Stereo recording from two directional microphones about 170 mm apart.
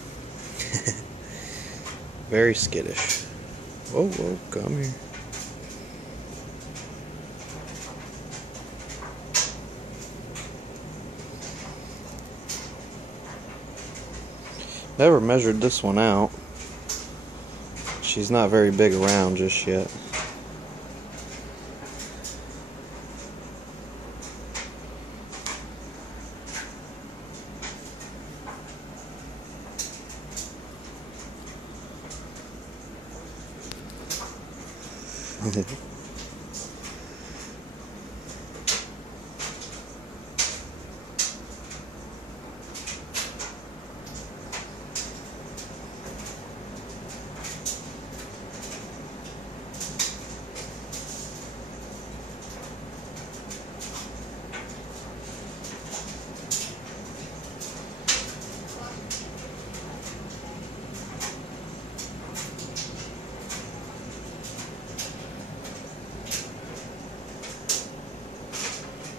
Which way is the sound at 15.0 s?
10° right (ahead or behind).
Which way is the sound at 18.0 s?
10° right (ahead or behind).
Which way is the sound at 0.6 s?
10° right (ahead or behind).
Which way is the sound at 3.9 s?
10° right (ahead or behind).